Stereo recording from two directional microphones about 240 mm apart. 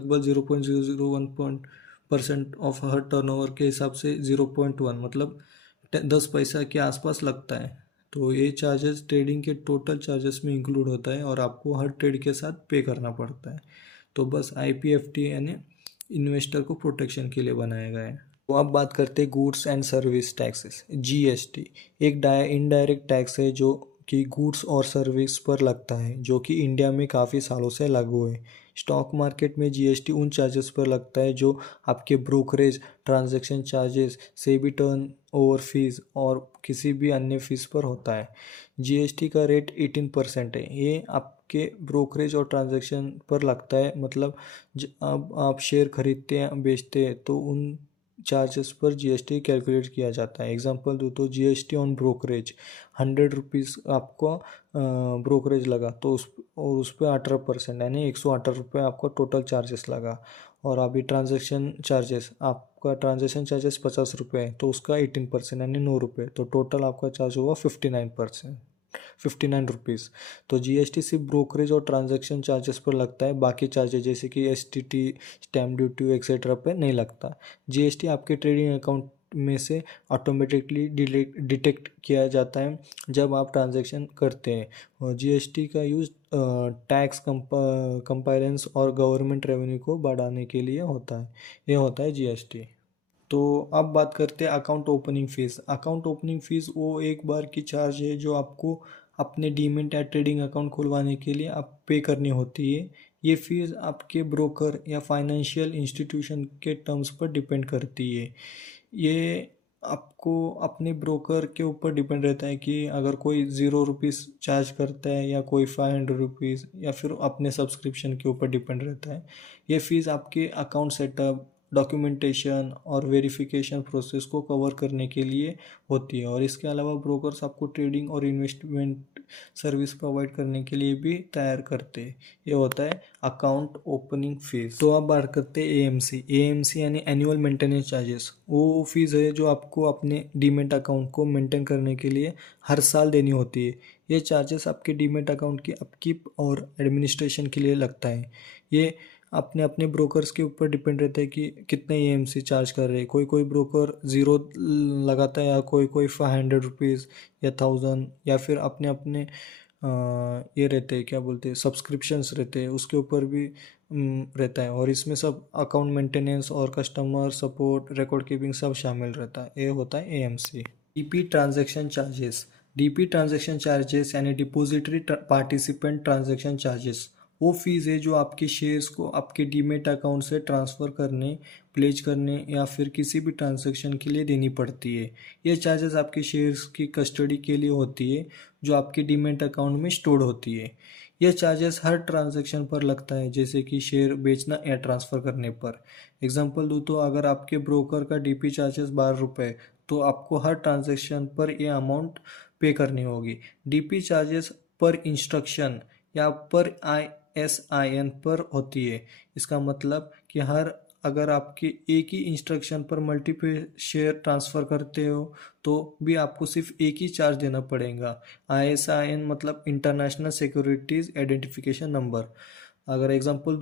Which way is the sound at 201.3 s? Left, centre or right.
Left.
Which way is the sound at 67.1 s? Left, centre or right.
Left.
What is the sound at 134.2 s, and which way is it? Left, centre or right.
Speech, centre.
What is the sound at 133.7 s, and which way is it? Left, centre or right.
Speech, centre.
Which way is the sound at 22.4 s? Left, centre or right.
Left.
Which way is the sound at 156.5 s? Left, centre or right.
Left.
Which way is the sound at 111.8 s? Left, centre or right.
Left.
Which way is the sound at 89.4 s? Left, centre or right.
Left.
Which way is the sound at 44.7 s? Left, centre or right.
Left.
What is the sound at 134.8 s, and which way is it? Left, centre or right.
Speech, left.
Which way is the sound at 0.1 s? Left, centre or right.
Left.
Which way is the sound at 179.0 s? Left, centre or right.
Left.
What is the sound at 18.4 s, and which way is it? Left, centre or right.
Speech, left.